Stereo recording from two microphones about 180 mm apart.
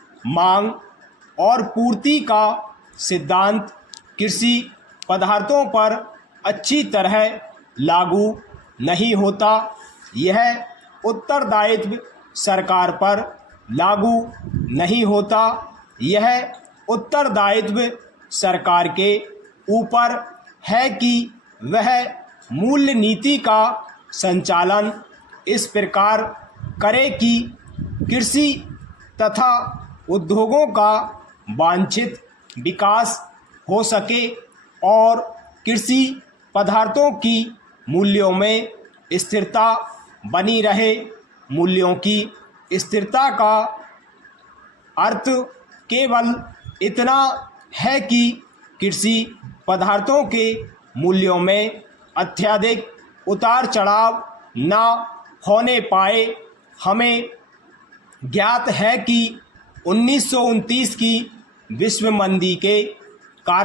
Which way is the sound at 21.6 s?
20° left (ahead or behind).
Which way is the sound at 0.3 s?
25° left (ahead or behind).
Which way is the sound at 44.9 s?
20° left (ahead or behind).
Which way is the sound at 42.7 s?
20° left (ahead or behind).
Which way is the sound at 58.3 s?
25° left (ahead or behind).